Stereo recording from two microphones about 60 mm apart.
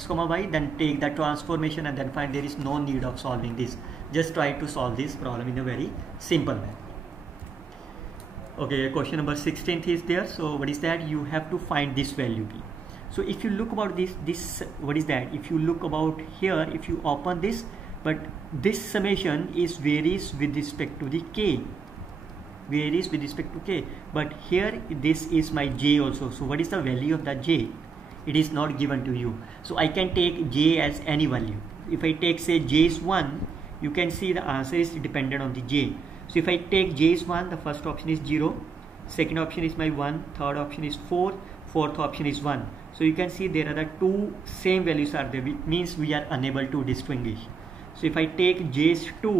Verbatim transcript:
comma y, then take the transformation and then find there is no need of solving this. Just try to solve this problem in a very simple way. Okay, question number sixteenth is there. So what is that? You have to find this value b. So if you look about this, this what is that? If you look about here, if you open this, but this summation is varies with respect to the k, varies with respect to k. But here this is my j also. So what is the value of the j? It is not given to you. So I can take j as any value. If I take say j is one, you can see the answer is dependent on the j. So if I take j is one, the first option is zero, second option is my one, third option is four, fourth option is one. So you can see there are the two same values are there, which means we are unable to distinguish. So if I take j is two,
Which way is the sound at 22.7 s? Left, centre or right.
Centre.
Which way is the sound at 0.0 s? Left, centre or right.
Centre.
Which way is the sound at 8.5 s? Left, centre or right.
Centre.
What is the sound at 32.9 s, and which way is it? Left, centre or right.
Speech, centre.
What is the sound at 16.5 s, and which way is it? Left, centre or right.
Speech, centre.